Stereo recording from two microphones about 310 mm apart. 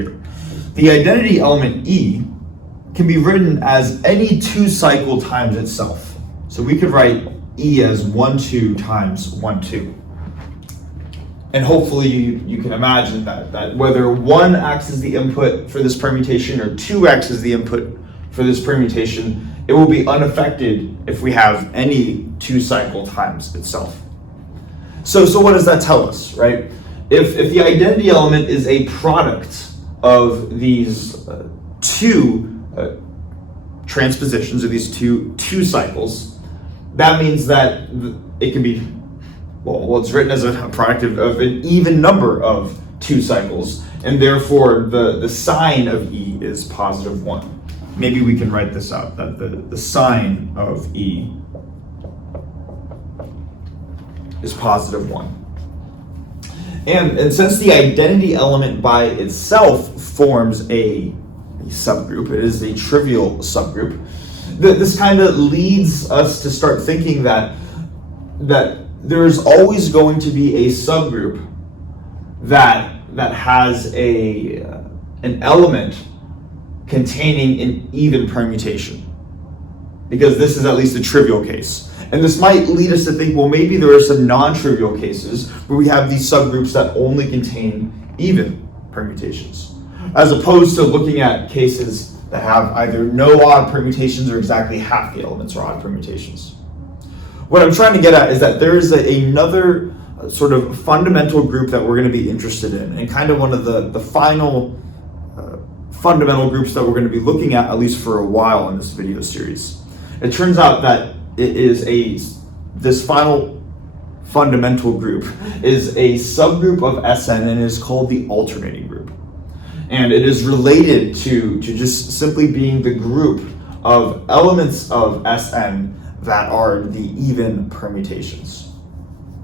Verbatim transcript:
The identity element E can be written as any two cycle times itself. So we could write E as one, two times one, two. And hopefully you, you can imagine that, that whether one acts as the input for this permutation or two acts as the input for this permutation, it will be unaffected if we have any two cycle times itself. So, so what does that tell us, right? If, if the identity element is a product of these uh, two uh, transpositions, or these two, two cycles, that means that it can be, well, well it's written as a product of, of an even number of two cycles, and therefore the, the sign of E is positive one. Maybe we can write this out, that the, the sign of E is positive one. And, and since the identity element by itself forms a, a subgroup, it is a trivial subgroup, th this kind of leads us to start thinking that, that there's always going to be a subgroup that, that has a, uh, an element containing an even permutation, because this is at least a trivial case. And this might lead us to think, well, maybe there are some non-trivial cases where we have these subgroups that only contain even permutations, as opposed to looking at cases that have either no odd permutations or exactly half the elements are odd permutations. What I'm trying to get at is that there is a, another sort of fundamental group that we're going to be interested in, and kind of one of the, the final uh, fundamental groups that we're going to be looking at, at least for a while in this video series. It turns out that it is a, this final fundamental group is a subgroup of S N and is called the alternating group. And it is related to, to just simply being the group of elements of S N that are the even permutations.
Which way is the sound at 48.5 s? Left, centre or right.
Centre.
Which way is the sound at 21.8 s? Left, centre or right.
Centre.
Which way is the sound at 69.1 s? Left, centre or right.
Centre.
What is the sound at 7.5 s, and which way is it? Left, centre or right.
A man's voice, centre.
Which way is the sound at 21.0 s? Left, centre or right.
Centre.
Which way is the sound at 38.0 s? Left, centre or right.
Centre.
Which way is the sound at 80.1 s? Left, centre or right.
Centre.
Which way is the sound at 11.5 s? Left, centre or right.
Centre.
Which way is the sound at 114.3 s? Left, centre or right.
Centre.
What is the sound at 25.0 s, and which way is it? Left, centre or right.
Speech, centre.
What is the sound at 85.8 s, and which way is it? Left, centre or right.
A man's voice, centre.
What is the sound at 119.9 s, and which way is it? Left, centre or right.
A man's voice, centre.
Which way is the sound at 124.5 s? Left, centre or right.
Centre.